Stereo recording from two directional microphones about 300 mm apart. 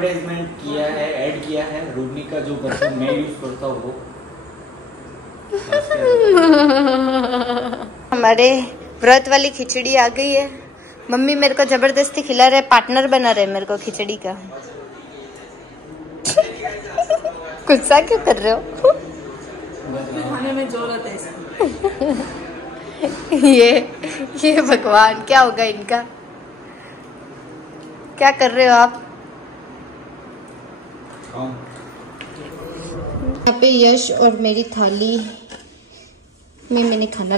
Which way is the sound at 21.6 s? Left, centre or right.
Centre.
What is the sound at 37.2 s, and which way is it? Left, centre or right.
Speech, right.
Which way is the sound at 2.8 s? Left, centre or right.
Centre.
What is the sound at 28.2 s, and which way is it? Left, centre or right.
A woman's voice, centre.